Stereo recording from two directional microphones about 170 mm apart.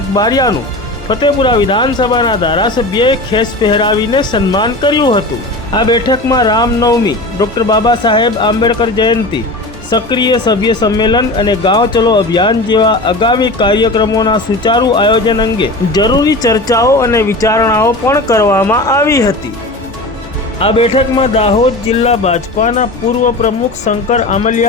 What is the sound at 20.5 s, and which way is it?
Speech, 35° left (ahead or behind).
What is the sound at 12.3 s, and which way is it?
Speech, 25° left (ahead or behind).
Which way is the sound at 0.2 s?
25° left (ahead or behind).